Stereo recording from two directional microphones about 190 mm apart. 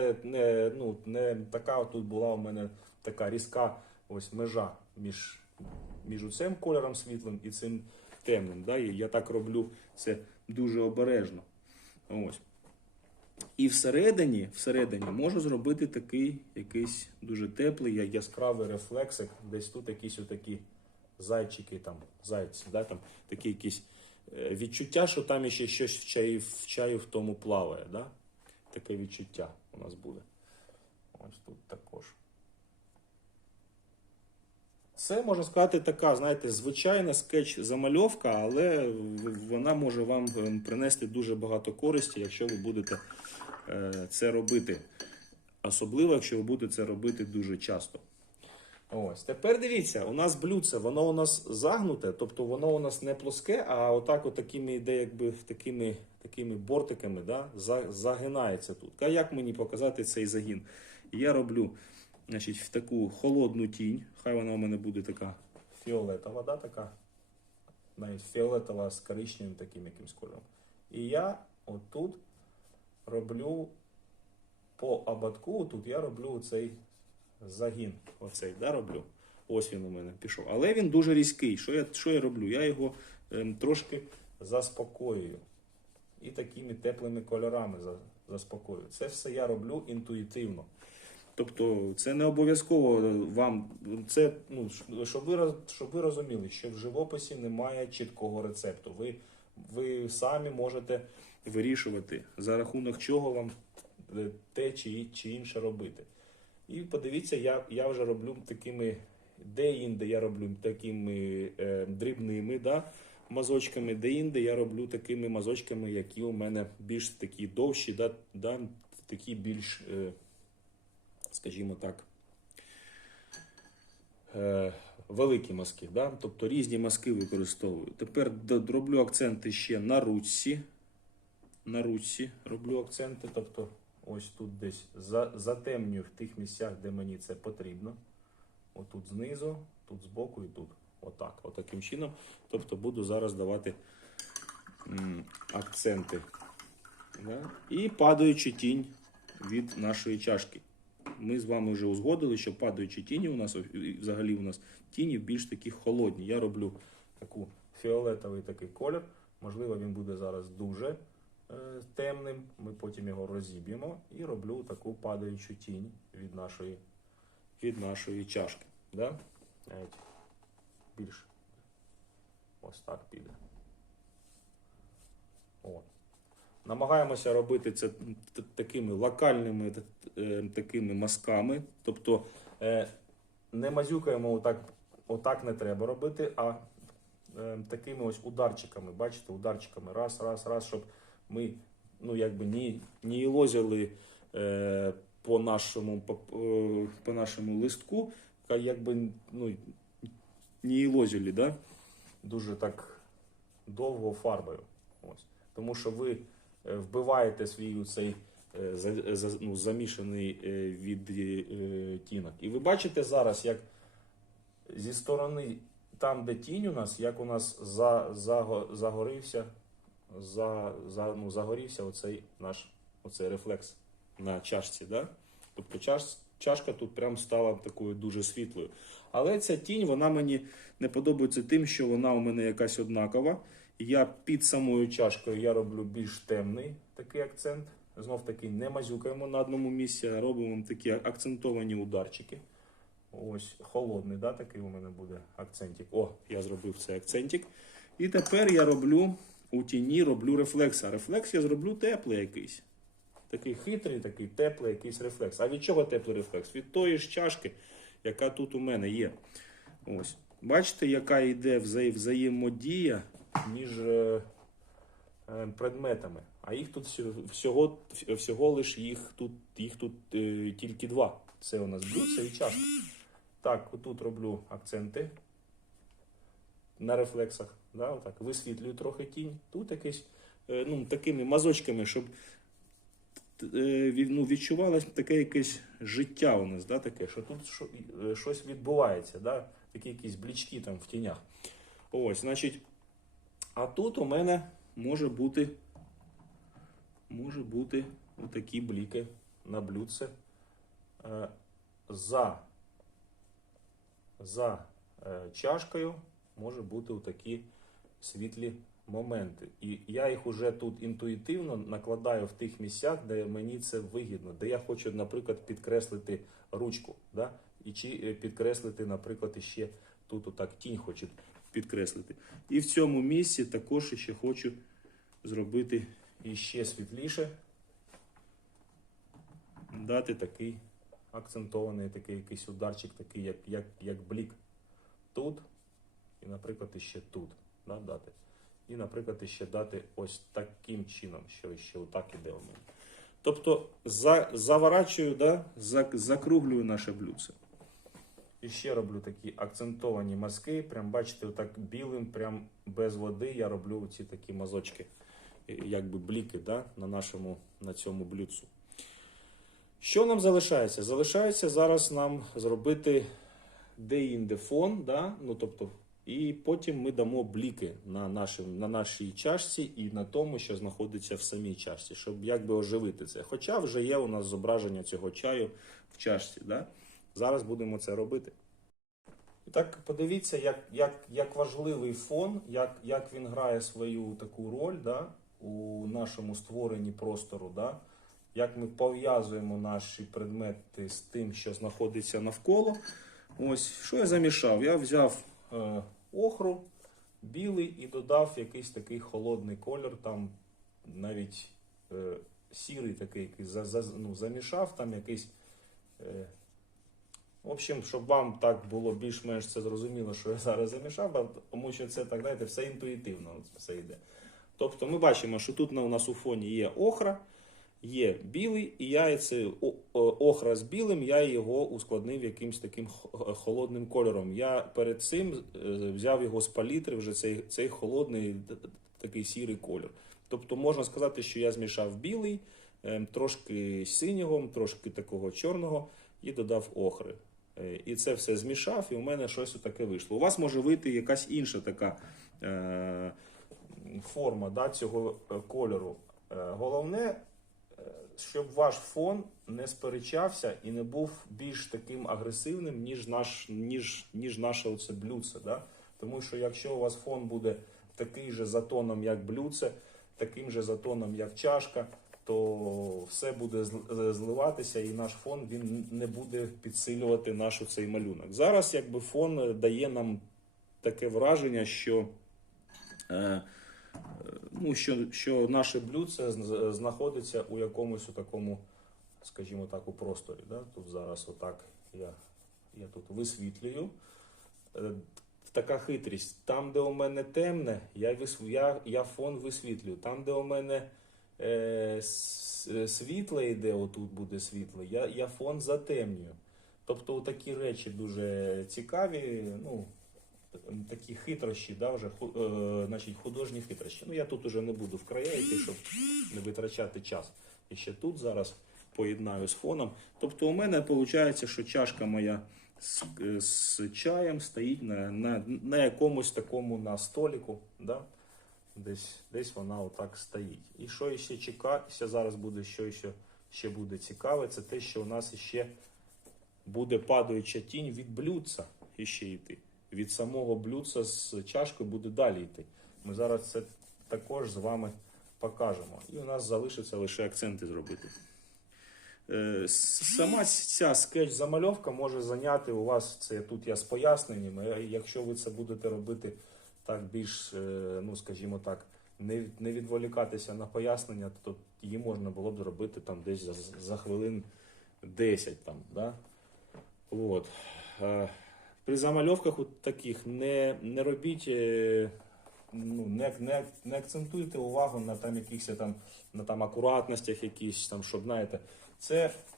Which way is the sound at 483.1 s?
30° left (ahead or behind).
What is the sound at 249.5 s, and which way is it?
Speech, 50° left (ahead or behind).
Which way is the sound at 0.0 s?
30° left (ahead or behind).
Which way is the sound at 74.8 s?
25° left (ahead or behind).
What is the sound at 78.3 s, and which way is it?
Speech, 40° left (ahead or behind).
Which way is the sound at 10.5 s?
65° left (ahead or behind).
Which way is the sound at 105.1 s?
30° left (ahead or behind).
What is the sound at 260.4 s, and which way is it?
Speech, 50° left (ahead or behind).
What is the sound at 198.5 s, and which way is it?
Speech, 25° left (ahead or behind).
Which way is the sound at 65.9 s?
25° left (ahead or behind).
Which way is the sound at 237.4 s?
15° left (ahead or behind).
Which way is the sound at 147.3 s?
40° left (ahead or behind).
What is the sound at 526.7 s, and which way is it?
Speech, 35° left (ahead or behind).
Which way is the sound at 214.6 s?
15° left (ahead or behind).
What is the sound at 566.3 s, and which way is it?
Speech, 30° left (ahead or behind).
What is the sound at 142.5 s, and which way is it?
Speech, 30° left (ahead or behind).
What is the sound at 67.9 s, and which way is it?
Speech, 25° left (ahead or behind).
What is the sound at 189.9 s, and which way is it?
Speech, 15° left (ahead or behind).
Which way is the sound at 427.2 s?
30° left (ahead or behind).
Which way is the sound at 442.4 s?
55° left (ahead or behind).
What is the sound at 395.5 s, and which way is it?
Speech, 30° left (ahead or behind).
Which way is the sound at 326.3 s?
25° left (ahead or behind).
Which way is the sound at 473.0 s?
55° left (ahead or behind).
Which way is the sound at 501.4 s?
30° left (ahead or behind).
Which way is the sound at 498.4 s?
30° left (ahead or behind).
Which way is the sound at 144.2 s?
20° left (ahead or behind).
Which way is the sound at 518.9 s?
20° left (ahead or behind).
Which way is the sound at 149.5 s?
55° left (ahead or behind).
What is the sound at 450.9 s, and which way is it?
Speech, 20° left (ahead or behind).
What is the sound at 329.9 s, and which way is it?
Speech, 50° left (ahead or behind).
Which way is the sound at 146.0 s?
20° left (ahead or behind).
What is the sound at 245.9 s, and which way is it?
Speech, 35° left (ahead or behind).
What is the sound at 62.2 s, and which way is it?
Speech, 45° left (ahead or behind).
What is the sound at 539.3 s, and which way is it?
Speech, 50° left (ahead or behind).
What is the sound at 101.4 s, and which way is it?
Speech, 45° left (ahead or behind).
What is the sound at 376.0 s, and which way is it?
Speech, 65° left (ahead or behind).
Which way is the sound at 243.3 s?
10° left (ahead or behind).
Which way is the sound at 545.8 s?
25° left (ahead or behind).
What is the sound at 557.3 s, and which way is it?
Speech, 35° left (ahead or behind).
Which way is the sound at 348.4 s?
15° left (ahead or behind).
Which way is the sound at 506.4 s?
30° left (ahead or behind).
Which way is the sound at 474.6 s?
60° left (ahead or behind).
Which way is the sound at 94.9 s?
30° left (ahead or behind).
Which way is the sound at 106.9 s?
35° left (ahead or behind).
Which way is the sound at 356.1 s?
25° left (ahead or behind).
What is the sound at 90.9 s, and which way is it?
Speech, 50° left (ahead or behind).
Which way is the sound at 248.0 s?
60° left (ahead or behind).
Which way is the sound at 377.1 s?
25° left (ahead or behind).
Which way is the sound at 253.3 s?
30° left (ahead or behind).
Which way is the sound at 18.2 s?
30° left (ahead or behind).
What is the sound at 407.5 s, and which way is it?
Speech, 30° left (ahead or behind).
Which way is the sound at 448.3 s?
20° left (ahead or behind).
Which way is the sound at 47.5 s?
55° left (ahead or behind).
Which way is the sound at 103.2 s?
35° left (ahead or behind).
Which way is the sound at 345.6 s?
55° left (ahead or behind).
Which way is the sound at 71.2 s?
25° left (ahead or behind).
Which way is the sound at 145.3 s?
20° left (ahead or behind).